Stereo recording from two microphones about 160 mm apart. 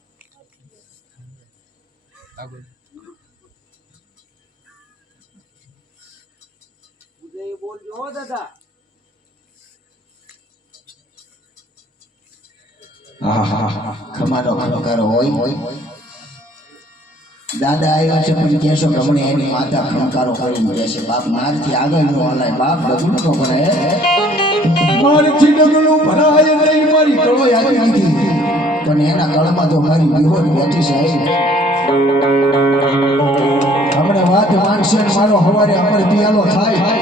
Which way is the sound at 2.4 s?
70° right (ahead or behind).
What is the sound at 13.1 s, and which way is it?
Music, 30° left (ahead or behind).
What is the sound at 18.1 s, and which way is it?
Speech, 30° left (ahead or behind).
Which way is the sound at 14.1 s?
30° left (ahead or behind).